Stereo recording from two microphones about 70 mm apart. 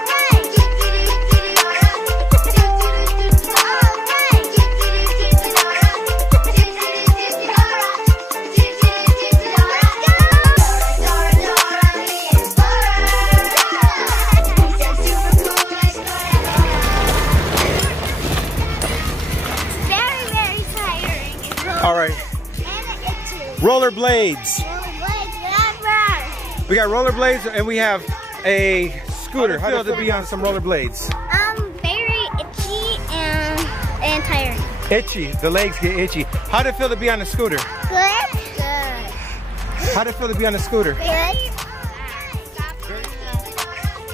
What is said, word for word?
All right. Rollerblades. Rollerblades. We got rollerblades and we have a scooter. How do you feel to be on some rollerblades? Um, very itchy and and tiring. Itchy. The legs get itchy. How do it feel to be on a scooter? Good. Good. How do it feel to be on a scooter? Good.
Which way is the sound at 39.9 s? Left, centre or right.
Right.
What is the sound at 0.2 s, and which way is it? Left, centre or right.
Music, right.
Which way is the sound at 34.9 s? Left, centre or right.
Right.